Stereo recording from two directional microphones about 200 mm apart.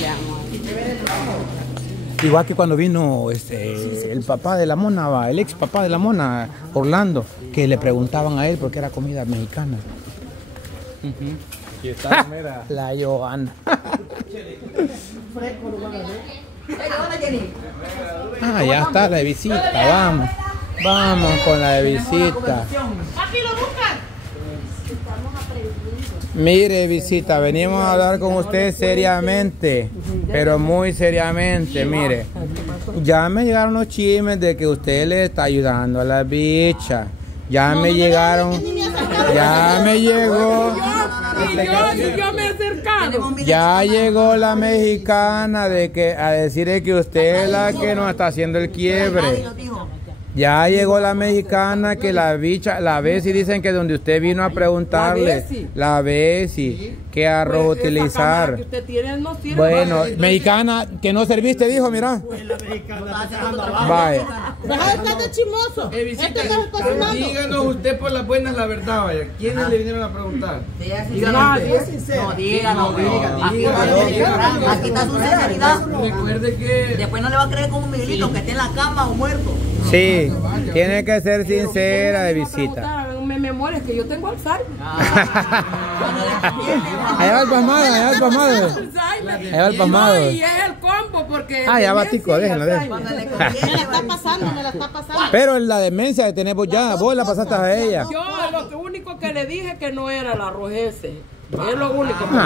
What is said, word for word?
Igual que cuando vino este, el papá de la mona, el ex papá de la mona, Orlando, que le preguntaban a él porque era comida mexicana. Uh-huh. Y está mera. La Johanna. Ah, ya está la de visita, vamos. Vamos con la de visita. Papi, lo buscan. Estamos aprendiendo. Mire, visita, venimos a hablar con usted seriamente, pero muy seriamente, mire. Ya me llegaron los chismes de que usted le está ayudando a la bicha. Ya me llegaron, ya me llegó. Yo, yo me he acercado. Ya llegó la mexicana de que a decir que usted es la que nos está haciendo el quiebre. Ya llegó la mexicana que la bicha, la Bessie dicen que donde usted vino a preguntarle, la Bessie, qué arroz pues utilizar. Que usted tiene, no sirve. Bueno, mexicana, que no serviste, dijo, mira. Vaya. Deja de estar de chismoso. Eh, visita, díganos usted por las buenas la verdad, vaya. ¿Quiénes le vinieron a preguntar? Díganos usted. No, díganos. Aquí está su sinceridad. Recuerde que... Después no le va a creer como un Miguelito, sí, que esté en la cama o muerto. Sí, tiene que ser sincera de visita. Me memorias que yo tengo Alzheimer. Allá va el pasmado, allá va el pasmado. Allá va el pasmado. Y es el combo porque... Ah, ya va tico, déjenlo, déjenlo. Me la está pasando, me la está pasando. Pero la demencia que tenemos ya, vos la pasaste a ella. Yo lo único que le dije que no era el arroz ese. Es lo único.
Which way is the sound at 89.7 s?
30° right (ahead or behind).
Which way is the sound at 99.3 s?
5° left (ahead or behind).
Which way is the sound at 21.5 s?
20° left (ahead or behind).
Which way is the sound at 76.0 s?
15° left (ahead or behind).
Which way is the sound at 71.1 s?
5° left (ahead or behind).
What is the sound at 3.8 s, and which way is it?
Speech, 20° left (ahead or behind).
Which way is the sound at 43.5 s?
20° left (ahead or behind).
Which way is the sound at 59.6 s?
5° right (ahead or behind).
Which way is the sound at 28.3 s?
10° left (ahead or behind).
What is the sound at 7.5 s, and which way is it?
Speech, 35° left (ahead or behind).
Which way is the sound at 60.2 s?
30° left (ahead or behind).